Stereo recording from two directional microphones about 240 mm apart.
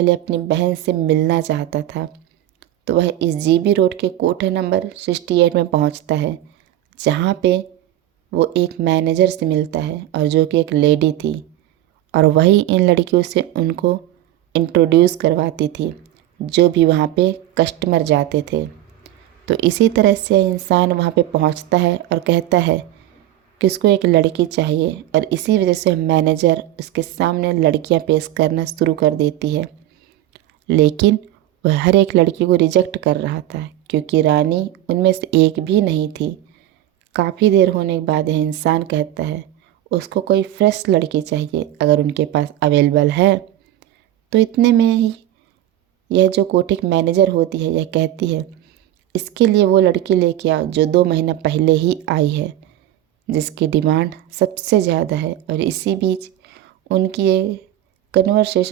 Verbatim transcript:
पहले अपनी बहन से मिलना चाहता था। तो वह इस जीबी रोड के कोठा नंबर अड़सठ में पहुंचता है, जहां पे वो एक मैनेजर से मिलता है और जो कि एक लेडी थी, और वही इन लड़कियों से उनको इंट्रोड्यूस करवाती थी जो भी वहाँ पे कस्टमर जाते थे। तो इसी तरह से इंसान वहाँ पे पहुँचता है और कहता है कि उसको एक लड़की चाहिए, और इसी वजह से मैनेजर उसके सामने लड़कियाँ पेश करना शुरू कर देती है। लेकिन वह हर एक लड़की को रिजेक्ट कर रहा था, क्योंकि रानी उनमें से एक भी नहीं थी। काफ़ी देर होने के बाद यह इंसान कहता है उसको कोई फ्रेश लड़की चाहिए, अगर उनके पास अवेलेबल है। तो इतने में ही यह जो कोठे की मैनेजर होती है यह कहती है इसके लिए वो लड़की लेके आओ जो दो महीना पहले ही आई है, जिसकी डिमांड सबसे ज़्यादा है। और इसी बीच उनकी ये कन्वर्सेशन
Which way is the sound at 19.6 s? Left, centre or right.
Right.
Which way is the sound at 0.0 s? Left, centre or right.
Right.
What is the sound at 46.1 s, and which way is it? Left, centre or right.
Speech, right.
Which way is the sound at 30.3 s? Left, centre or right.
Right.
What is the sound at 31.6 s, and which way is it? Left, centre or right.
Speech, right.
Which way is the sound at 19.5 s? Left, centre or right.
Right.